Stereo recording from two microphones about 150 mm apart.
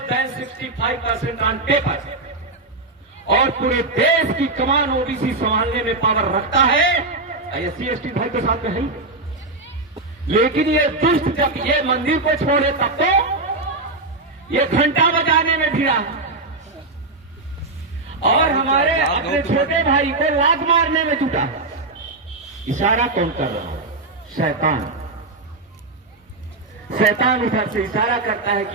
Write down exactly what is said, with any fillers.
पैंसठ percent on paper और पूरे देश की कमान ओबीसी संभालने में पावर रखता है। एस सी एस टी भाई के साथ में है ही, लेकिन ये दुष्ट जब ये मंदिर को छोड़े तब तो ये घंटा बजाने में भिड़ा और हमारे अपने छोटे भाई को लात मारने में जुटा। इशारा कौन कर रहा है? शैतान। शैतान उधर से इशारा करता है कि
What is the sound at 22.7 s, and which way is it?
A man's voice, 55° right (ahead or behind).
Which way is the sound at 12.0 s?
70° right (ahead or behind).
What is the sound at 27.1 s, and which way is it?
A man's voice, 65° right (ahead or behind).